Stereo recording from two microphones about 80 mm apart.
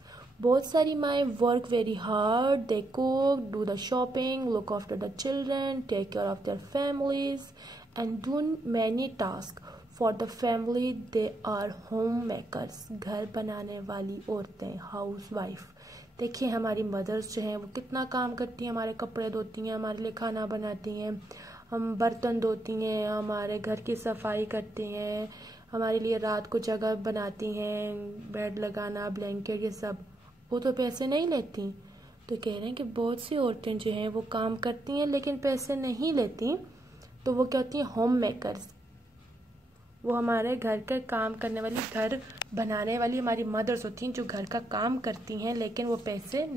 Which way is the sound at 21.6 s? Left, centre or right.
Right.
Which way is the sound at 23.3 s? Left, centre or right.
Right.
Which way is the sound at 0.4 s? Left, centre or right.
Right.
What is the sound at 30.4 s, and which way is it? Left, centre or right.
A woman's voice, right.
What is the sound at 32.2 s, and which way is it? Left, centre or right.
A woman's voice, right.